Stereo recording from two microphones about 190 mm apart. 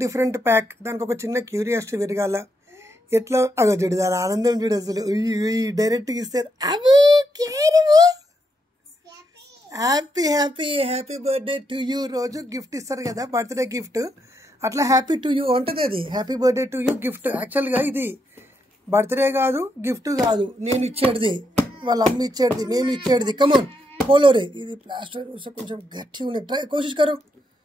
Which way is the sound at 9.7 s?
20° right (ahead or behind).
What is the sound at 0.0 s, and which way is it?
Speech, 15° right (ahead or behind).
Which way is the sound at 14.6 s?
15° right (ahead or behind).